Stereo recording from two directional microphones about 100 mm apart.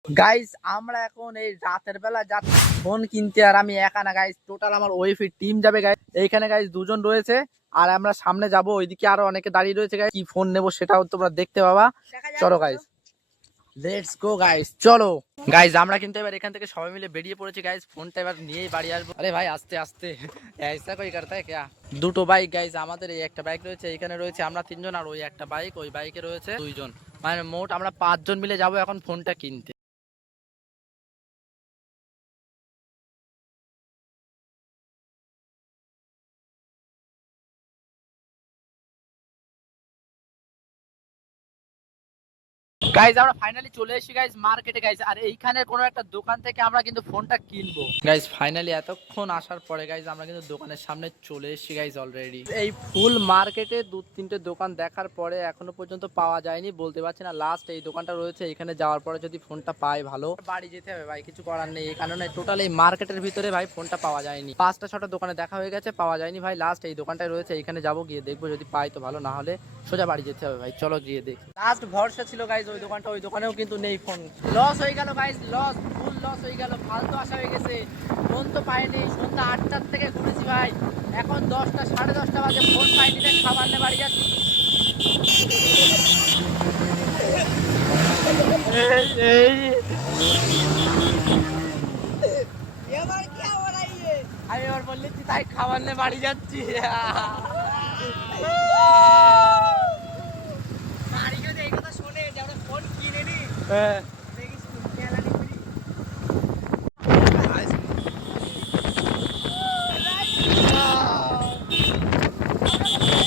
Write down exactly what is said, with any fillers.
Guys আমরা এখন এই রাতের বেলা যাচ্ছি ফোন কিনতে, আর আমি একা না গাইস, টোটাল আমার ওয়াইফের টিম যাবে গাইস। এইখানে গাইস দুজন রয়েছে আর আমরা সামনে যাব, ওইদিকে আরো অনেকে দাঁড়িয়ে রয়েছে গাইস। কি ফোন নেবো সেটাও তোমরা দেখতে পাবা। চলো গাইস, লেটস গো গাইস, চলো গাইস। আমরা কিন্তু এবার এখান থেকে সবাই মিলে বেরিয়ে পড়েছি গাইস, ফোনটা এবার নিয়েই বাড়ি আসবো। আরে ভাই আস্তে আস্তে ऐसा कोई करता है क्या? দুটো বাইক গাইস, আমাদের এই একটা বাইক রয়েছে, এখানে রয়েছে আমরা তিনজন, আর ওই একটা বাইক, ওই বাইকে রয়েছে দুইজন, মানে মোট আমরা পাঁচজন মিলে যাব এখন ফোনটা কিনতে। গাইস আমরা ফাইনালি চলে এসেছি গাইস মার্কেটে গাইস, আর এইখানে কোনো একটা দোকান থেকে আমরা কিন্তু ফোনটা কিনবো গাইস। ফাইনালি এতক্ষণ আসার পরে গাইস আমরা কিন্তু দোকানের সামনে চলে এসেছি গাইস অলরেডি। এই ফুল মার্কেটে দু তিনটে দোকান দেখার পরে এখনো পর্যন্ত পাওয়া যায়নি, বলতে পারছি না। লাস্ট এই দোকানটা রয়েছে, এখানে যাওয়ার পরে যদি ফোনটা পাই ভালো, বাড়ি যেতে হবে ভাই, কিছু করার নেই। এই কারণে টোটাল এই মার্কেটের ভিতরে ভাই ফোনটা পাওয়া যায়নি। পাঁচটা ছটা দোকানে দেখা হয়ে গেছে, পাওয়া যায়নি ভাই। লাস্ট এই দোকানটাই রয়েছে, এখানে যাবো, গিয়ে দেখবো যদি পাই তো ভালো, না হলে সোজা বাড়ি যেতে হবে ভাই। চলো গিয়ে দেখি। লাস্ট ভরসা ছিল গাইস ওই দোকানটা, ওই দোকানেও কিন্তু নেই ফোন। লস হয়ে গেল গাইস, লস, ফুল লস হয়ে গেল, ফালতু আশা হয়ে গেছে। ফোন তো পাইনি, সন্ধ্যা আটটার থেকে ঘুরেছি ভাই, এখন দশটা সাড়ে দশটা বাজে, ফোন পাইনি, খাবার নিয়ে বাড়ি যাচ্ছি। আমি এবার বললেছি তাই খাবার নিয়ে বাড়ি যাচ্ছি।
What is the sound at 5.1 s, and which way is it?
Speech, 20° right (ahead or behind).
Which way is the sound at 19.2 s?
5° right (ahead or behind).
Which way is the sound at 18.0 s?
30° left (ahead or behind).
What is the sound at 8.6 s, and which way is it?
Speech, 5° right (ahead or behind).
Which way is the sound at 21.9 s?
45° left (ahead or behind).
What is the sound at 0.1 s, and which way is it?
Speech, 15° left (ahead or behind).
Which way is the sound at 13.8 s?
5° left (ahead or behind).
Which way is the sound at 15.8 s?
20° left (ahead or behind).